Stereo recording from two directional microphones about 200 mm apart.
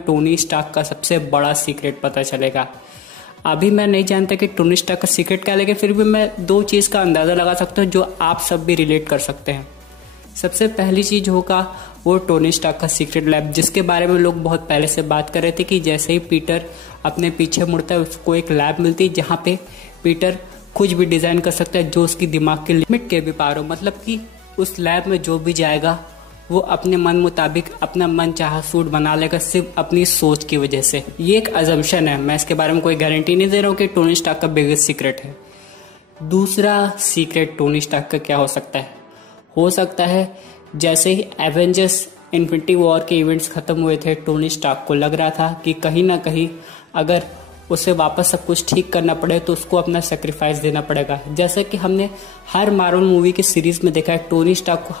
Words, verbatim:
Tony Stark का सबसे बड़ा सीक्रेट पता चलेगा। अभी मैं नहीं जानता कि टोनी स्टार्क का सीक्रेट क्या है, लेकिन फिर भी मैं दो चीज़ का अंदाज़ा लगा सकता हूँ जो आप सब भी रिलेट कर सकते हैं। सबसे पहली चीज़ होगा वो टोनी स्टार्क का सीक्रेट लैब, जिसके बारे में लोग बहुत पहले से बात कर रहे थे कि जैसे ही पीटर अपने पीछे मुड़ता है उसको एक लैब मिलती है जहाँ पे पीटर कुछ भी डिज़ाइन कर सकता है जो उसकी दिमाग के लिमिट के भी पार हो। मतलब कि उस लैब में जो भी जाएगा वो अपने मन मुताबिक अपना मन चाहा सूट बना लेगा सिर्फ अपनी सोच की वजह से। ये एक अजम्पशन है, मैं इसके बारे में कोई गारंटी नहीं दे रहा हूँ कि टोनी स्टार्क का बिगेस्ट सीक्रेट है। दूसरा सीक्रेट टोनी स्टार्क का क्या हो सकता है? हो सकता है जैसे ही एवेंजर्स इन्फिनिटी वॉर के इवेंट्स खत्म हुए थे, टोनी स्टार्क को लग रहा था कि कहीं ना कहीं अगर उसे वापस सब कुछ ठीक करना पड़े तो उसको अपना सेक्रीफाइस देना पड़ेगा। जैसे कि हमने हर मार्वल मूवी की सीरीज में देखा है, टोनी स्टार्क को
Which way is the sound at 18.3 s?
45° left (ahead or behind).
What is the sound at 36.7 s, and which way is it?
A man's voice, 40° left (ahead or behind).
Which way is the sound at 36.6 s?
35° left (ahead or behind).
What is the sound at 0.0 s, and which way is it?
Speech, 40° left (ahead or behind).